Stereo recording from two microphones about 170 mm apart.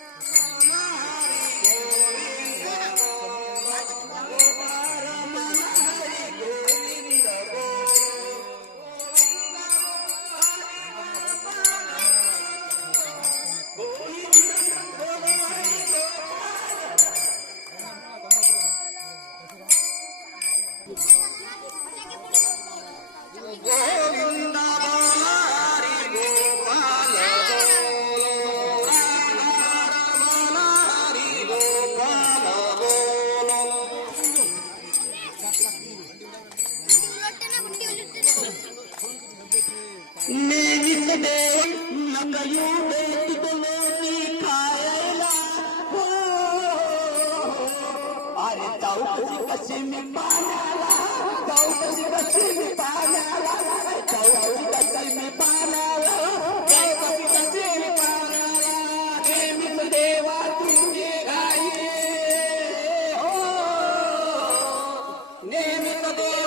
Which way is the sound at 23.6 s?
60° left (ahead or behind).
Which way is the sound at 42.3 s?
50° left (ahead or behind).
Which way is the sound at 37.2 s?
60° left (ahead or behind).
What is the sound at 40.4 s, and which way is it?
Music, 75° left (ahead or behind).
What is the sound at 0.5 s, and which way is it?
Music, 55° right (ahead or behind).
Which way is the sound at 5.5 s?
55° right (ahead or behind).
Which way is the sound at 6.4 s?
55° right (ahead or behind).